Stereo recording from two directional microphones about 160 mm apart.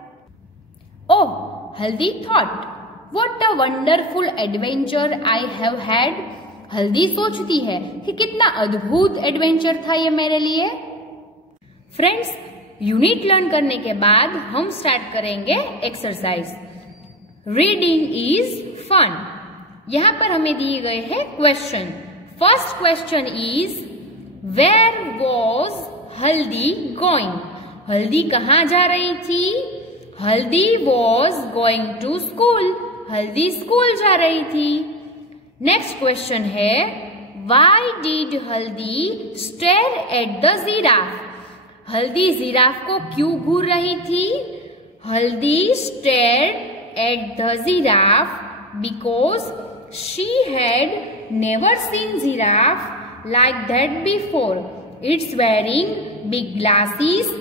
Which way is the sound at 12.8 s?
35° left (ahead or behind).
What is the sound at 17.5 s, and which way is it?
A woman's voice, 40° left (ahead or behind).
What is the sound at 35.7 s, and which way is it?
A woman's voice, 40° left (ahead or behind).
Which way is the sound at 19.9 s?
40° left (ahead or behind).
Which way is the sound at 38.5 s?
35° left (ahead or behind).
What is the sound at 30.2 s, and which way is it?
A woman's voice, 40° left (ahead or behind).